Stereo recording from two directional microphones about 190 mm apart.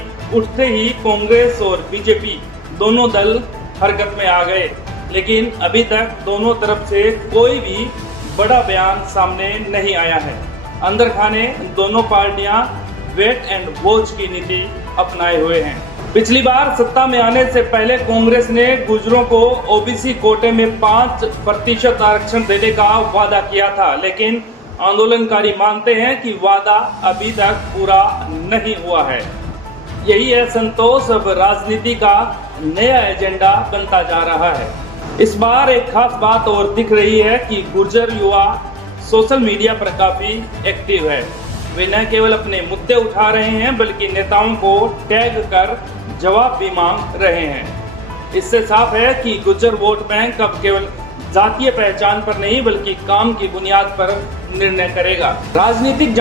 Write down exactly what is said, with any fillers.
उठते ही कांग्रेस और बीजेपी दोनों दल हरकत में आ गए, लेकिन अभी तक दोनों तरफ से कोई भी बड़ा बयान सामने नहीं आया है। अंदर खाने दोनों पार्टियां वेट एंड वॉच की नीति अपनाए हुए हैं। पिछली बार सत्ता में आने से पहले कांग्रेस ने गुर्जरों को ओबीसी कोटे में पाँच प्रतिशत आरक्षण देने का वादा किया था, लेकिन आंदोलनकारी मानते हैं कि वादा अभी तक पूरा नहीं हुआ है। यही है संतोष, अब राजनीति का नया एजेंडा बनता जा रहा है। इस बार एक खास बात और दिख रही है कि गुर्जर युवा सोशल मीडिया पर काफी एक्टिव है। वे न केवल अपने मुद्दे उठा रहे हैं बल्कि नेताओं को टैग कर जवाब भी मांग रहे हैं। इससे साफ है कि गुर्जर वोट बैंक अब केवल जातीय पहचान पर नहीं बल्कि काम की बुनियाद पर निर्णय करेगा। राजनीतिक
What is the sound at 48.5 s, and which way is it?
Speech, 20° right (ahead or behind).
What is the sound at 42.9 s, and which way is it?
Speech, 25° right (ahead or behind).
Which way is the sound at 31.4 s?
25° right (ahead or behind).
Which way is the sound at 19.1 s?
20° right (ahead or behind).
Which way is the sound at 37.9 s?
25° right (ahead or behind).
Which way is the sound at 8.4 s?
25° right (ahead or behind).